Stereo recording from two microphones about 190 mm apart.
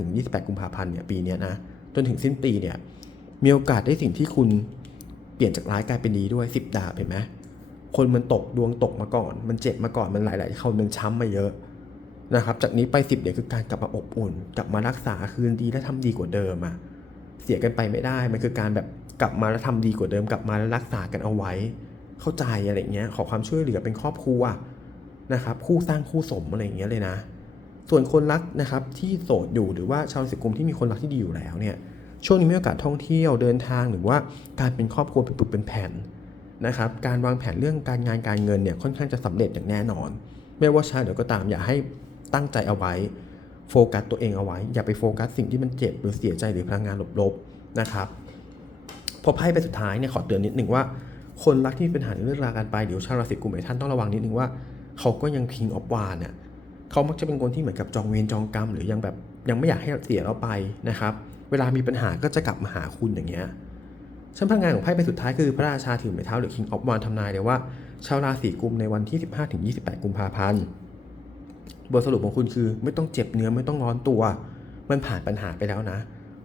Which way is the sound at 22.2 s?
20° left (ahead or behind).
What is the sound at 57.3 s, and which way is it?
Speech, 10° left (ahead or behind).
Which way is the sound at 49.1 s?
30° left (ahead or behind).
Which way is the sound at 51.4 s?
15° left (ahead or behind).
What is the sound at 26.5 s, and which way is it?
A man's voice, 10° left (ahead or behind).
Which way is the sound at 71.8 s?
10° left (ahead or behind).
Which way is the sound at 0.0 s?
15° left (ahead or behind).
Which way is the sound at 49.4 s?
15° left (ahead or behind).